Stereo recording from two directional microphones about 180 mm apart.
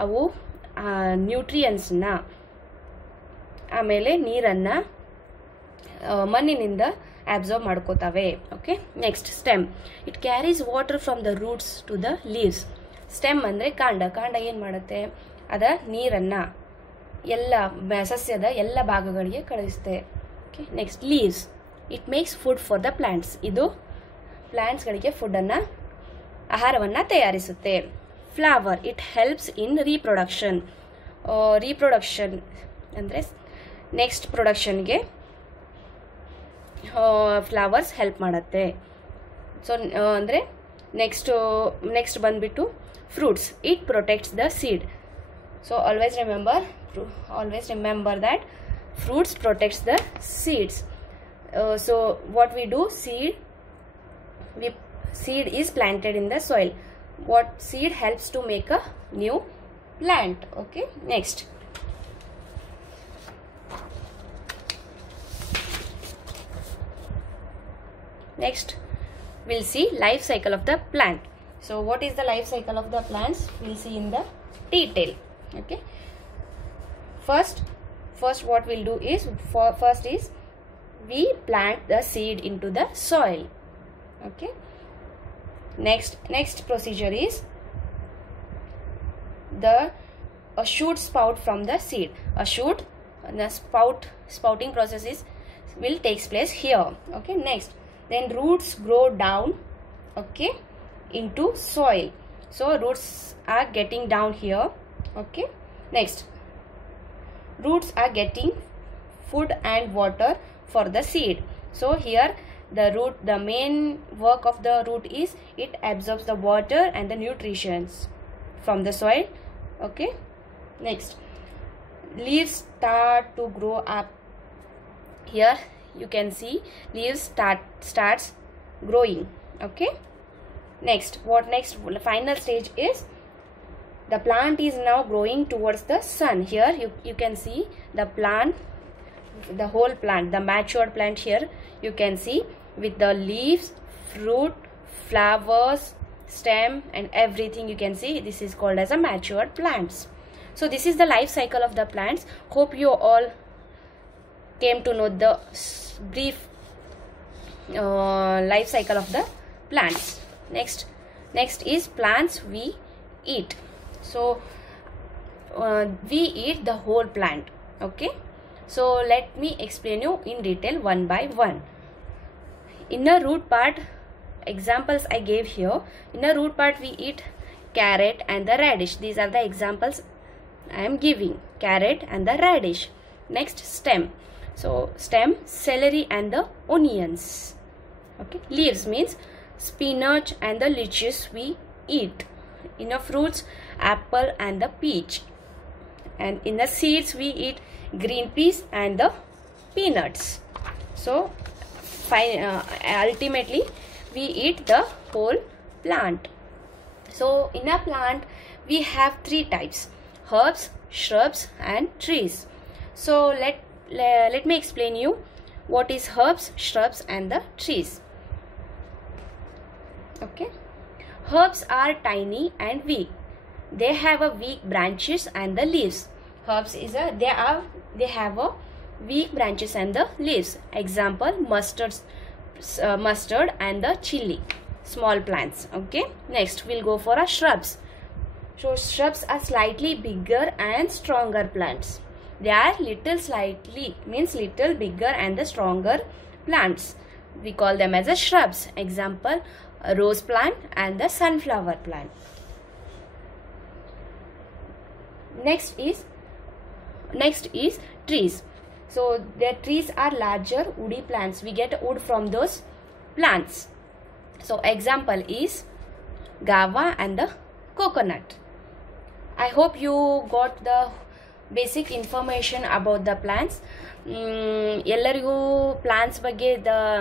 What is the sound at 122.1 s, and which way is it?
A woman's voice, 5° right (ahead or behind).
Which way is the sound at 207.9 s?
5° right (ahead or behind).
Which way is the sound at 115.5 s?
5° right (ahead or behind).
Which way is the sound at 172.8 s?
5° right (ahead or behind).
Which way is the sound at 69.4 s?
Centre (ahead or behind).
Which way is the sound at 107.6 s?
10° right (ahead or behind).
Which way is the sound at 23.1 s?
Centre (ahead or behind).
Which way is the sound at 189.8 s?
5° right (ahead or behind).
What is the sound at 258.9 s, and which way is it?
A woman's voice, 10° right (ahead or behind).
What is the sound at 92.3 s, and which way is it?
A woman's voice, centre (ahead or behind).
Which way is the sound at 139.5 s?
Centre (ahead or behind).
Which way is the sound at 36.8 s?
5° right (ahead or behind).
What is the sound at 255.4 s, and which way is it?
A woman's voice, 10° right (ahead or behind).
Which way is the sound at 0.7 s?
5° right (ahead or behind).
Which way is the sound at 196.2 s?
5° right (ahead or behind).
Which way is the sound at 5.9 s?
Centre (ahead or behind).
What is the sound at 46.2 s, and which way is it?
A woman's voice, 5° right (ahead or behind).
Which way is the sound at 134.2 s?
10° right (ahead or behind).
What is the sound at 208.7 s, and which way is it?
A woman's voice, 5° right (ahead or behind).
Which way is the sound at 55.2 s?
10° right (ahead or behind).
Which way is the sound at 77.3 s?
10° right (ahead or behind).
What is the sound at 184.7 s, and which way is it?
A woman's voice, centre (ahead or behind).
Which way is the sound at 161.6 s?
Centre (ahead or behind).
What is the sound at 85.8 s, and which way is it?
A woman's voice, 5° right (ahead or behind).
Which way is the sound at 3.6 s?
5° right (ahead or behind).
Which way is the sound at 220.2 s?
10° right (ahead or behind).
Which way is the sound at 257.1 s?
5° left (ahead or behind).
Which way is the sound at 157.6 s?
Centre (ahead or behind).